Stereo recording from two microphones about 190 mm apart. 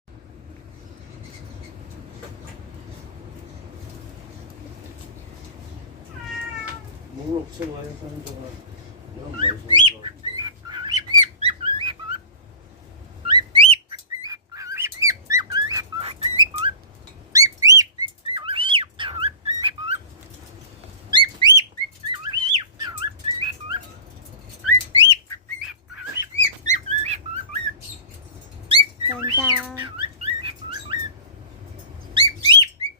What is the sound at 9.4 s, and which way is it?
Bird, 25° right (ahead or behind).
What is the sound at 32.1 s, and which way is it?
Bird, 25° right (ahead or behind).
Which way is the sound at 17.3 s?
20° right (ahead or behind).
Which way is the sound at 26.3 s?
35° right (ahead or behind).